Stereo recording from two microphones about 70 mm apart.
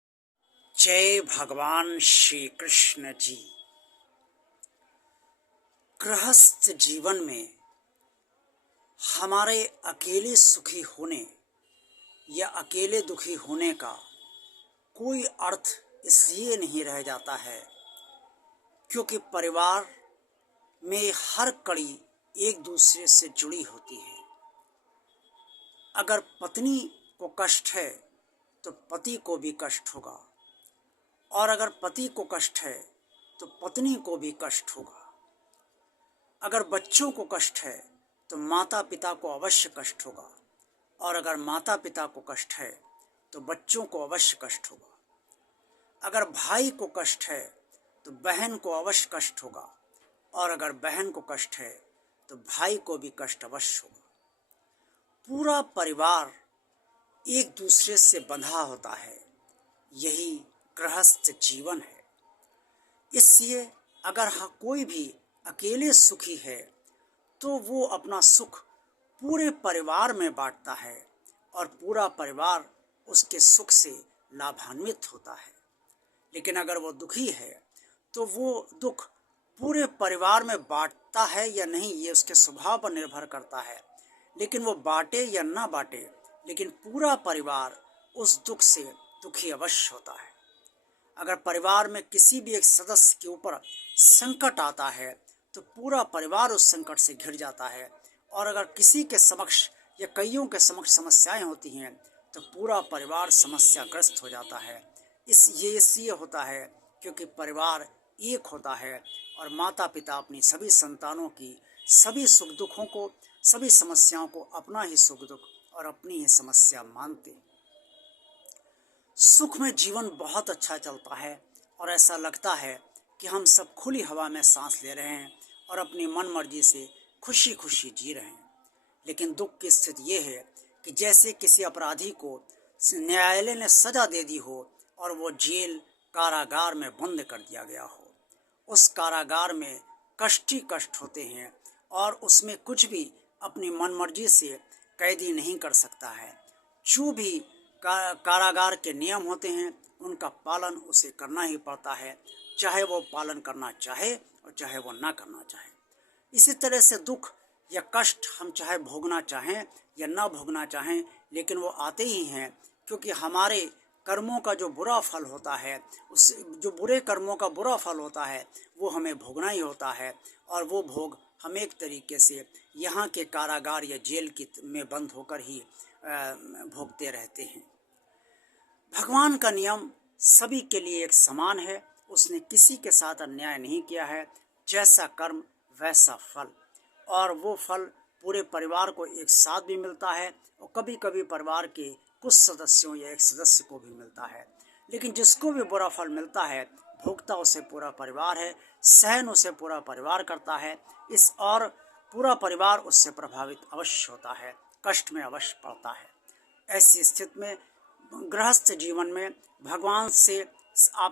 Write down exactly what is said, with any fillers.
जय भगवान श्री कृष्ण जी। गृहस्थ जीवन में हमारे अकेले सुखी होने या अकेले दुखी होने का कोई अर्थ इसलिए नहीं रह जाता है क्योंकि परिवार में हर कड़ी एक दूसरे से जुड़ी होती है। अगर पत्नी को कष्ट है तो पति को भी कष्ट होगा, और अगर पति को कष्ट है तो पत्नी को भी कष्ट होगा। अगर बच्चों को कष्ट है तो माता पिता को अवश्य कष्ट होगा, और अगर माता पिता को कष्ट है तो बच्चों को अवश्य कष्ट होगा। अगर भाई को कष्ट है तो बहन को अवश्य कष्ट होगा, और अगर बहन को कष्ट है तो भाई को भी कष्ट अवश्य होगा। पूरा परिवार एक दूसरे से बंधा होता है, यही गृहस्थ जीवन है। इसलिए अगर हाँ कोई भी अकेले सुखी है तो वो अपना सुख पूरे परिवार में बांटता है और पूरा परिवार उसके सुख से लाभान्वित होता है। लेकिन अगर वो दुखी है तो वो दुख पूरे परिवार में बांटता है या नहीं, ये उसके स्वभाव पर निर्भर करता है। लेकिन वो बांटे या ना बांटे, लेकिन पूरा परिवार उस दुख से दुखी अवश्य होता है। अगर परिवार में किसी भी एक सदस्य के ऊपर संकट आता है तो पूरा परिवार उस संकट से घिर जाता है, और अगर किसी के समक्ष या कईयों के समक्ष समस्याएं होती हैं तो पूरा परिवार समस्याग्रस्त हो जाता है। इस ये इसलिए होता है क्योंकि परिवार एक होता है और माता पिता अपनी सभी संतानों की सभी सुख दुखों को, सभी समस्याओं को अपना ही सुख दुख और अपनी ही समस्या मानते हैं। सुख में जीवन बहुत अच्छा चलता है और ऐसा लगता है कि हम सब खुली हवा में सांस ले रहे हैं और अपनी मन मर्जी से खुशी खुशी जी रहे हैं। लेकिन दुख की स्थिति ये है कि जैसे किसी अपराधी को न्यायालय ने सजा दे दी हो और वो जेल कारागार में बंद कर दिया गया हो। उस कारागार में कष्ट ही कष्ट होते हैं और उसमें कुछ भी अपनी मनमर्जी से कैदी नहीं कर सकता है। जो भी का, कारागार के नियम होते हैं उनका पालन उसे करना ही पड़ता है, चाहे वो पालन करना चाहे और चाहे वो ना करना चाहे। इसी तरह से दुख या कष्ट हम चाहे भोगना चाहें या ना भोगना चाहें, लेकिन वो आते ही हैं क्योंकि हमारे कर्मों का जो बुरा फल होता है, उस जो बुरे कर्मों का बुरा फल होता है वो हमें भोगना ही होता है, और वो भोग हम एक तरीके से यहाँ के कारागार या जेल की में बंद होकर ही भोगते रहते हैं। भगवान का नियम सभी के लिए एक समान है, उसने किसी के साथ अन्याय नहीं किया है। जैसा कर्म वैसा फल, और वो फल पूरे परिवार को एक साथ भी मिलता है और कभी कभी परिवार के कुछ सदस्यों या एक सदस्य को भी मिलता है। लेकिन जिसको भी बुरा फल मिलता है भोगता उसे पूरा परिवार है, सहन उसे पूरा परिवार करता है, इस और पूरा परिवार उससे प्रभावित अवश्य होता है, कष्ट में अवश्य पड़ता है। ऐसी स्थिति में गृहस्थ जीवन में भगवान से आप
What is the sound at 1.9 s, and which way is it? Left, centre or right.
Speech, right.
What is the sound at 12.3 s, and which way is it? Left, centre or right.
Speech, right.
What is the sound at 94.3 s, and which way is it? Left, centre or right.
Speech, right.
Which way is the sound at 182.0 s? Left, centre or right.
Right.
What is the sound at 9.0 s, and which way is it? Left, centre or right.
Speech, right.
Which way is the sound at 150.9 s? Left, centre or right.
Right.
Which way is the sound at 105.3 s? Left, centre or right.
Right.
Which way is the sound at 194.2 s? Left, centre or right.
Right.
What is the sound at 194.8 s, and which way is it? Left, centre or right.
A woman's voice, right.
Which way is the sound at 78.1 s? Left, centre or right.
Right.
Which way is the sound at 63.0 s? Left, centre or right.
Right.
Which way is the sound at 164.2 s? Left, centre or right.
Right.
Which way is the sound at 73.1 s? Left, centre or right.
Right.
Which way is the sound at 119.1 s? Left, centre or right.
Right.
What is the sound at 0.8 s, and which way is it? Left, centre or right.
Speech, right.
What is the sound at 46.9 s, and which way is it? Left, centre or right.
A woman's voice, right.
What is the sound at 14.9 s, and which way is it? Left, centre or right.
Speech, right.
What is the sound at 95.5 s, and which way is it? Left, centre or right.
A woman's voice, right.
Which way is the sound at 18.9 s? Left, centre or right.
Right.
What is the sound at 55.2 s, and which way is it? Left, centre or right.
A woman's voice, right.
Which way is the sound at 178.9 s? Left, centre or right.
Right.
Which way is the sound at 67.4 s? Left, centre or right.
Right.